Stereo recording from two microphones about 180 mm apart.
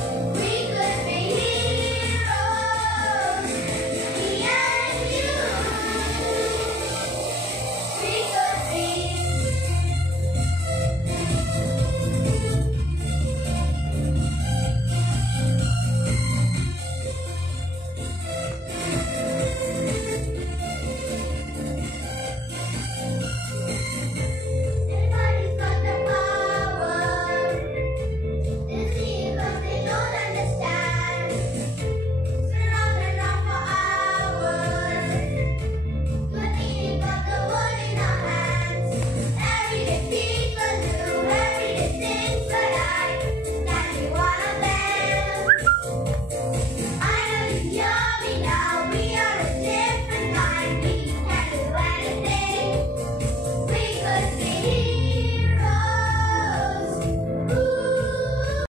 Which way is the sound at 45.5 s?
55° right (ahead or behind).